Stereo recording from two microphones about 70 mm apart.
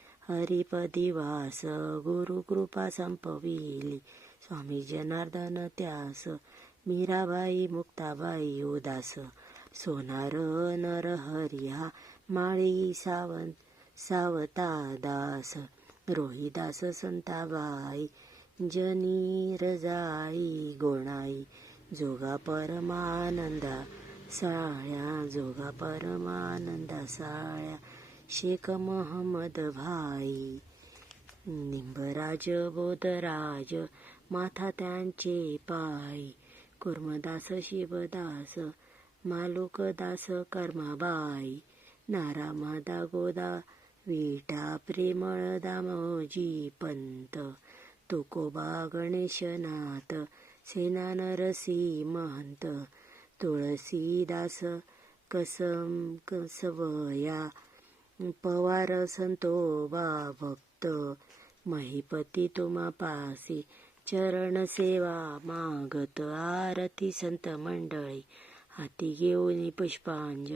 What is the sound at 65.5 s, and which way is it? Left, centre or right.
Speech, centre.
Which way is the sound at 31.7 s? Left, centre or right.
Right.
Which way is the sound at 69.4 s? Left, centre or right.
Centre.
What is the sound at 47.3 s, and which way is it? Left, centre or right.
Mantra, right.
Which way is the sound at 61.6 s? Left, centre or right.
Right.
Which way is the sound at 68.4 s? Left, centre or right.
Right.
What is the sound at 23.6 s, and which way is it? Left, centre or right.
Speech, right.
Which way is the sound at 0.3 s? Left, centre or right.
Right.